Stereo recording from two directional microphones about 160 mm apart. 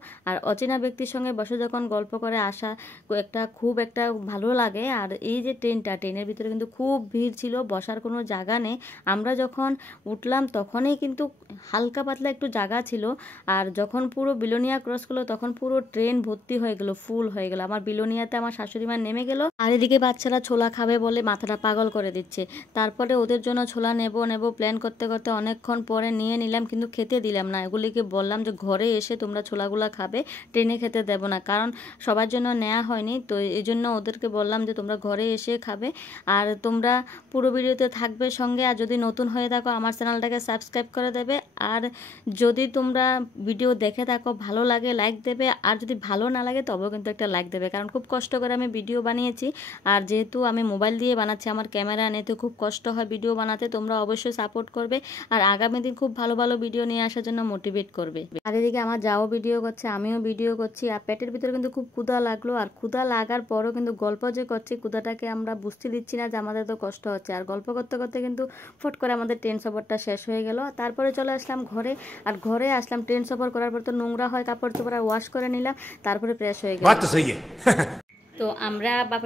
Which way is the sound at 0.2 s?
10° left (ahead or behind).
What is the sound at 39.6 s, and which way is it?
A woman's voice, 20° left (ahead or behind).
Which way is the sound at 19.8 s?
25° left (ahead or behind).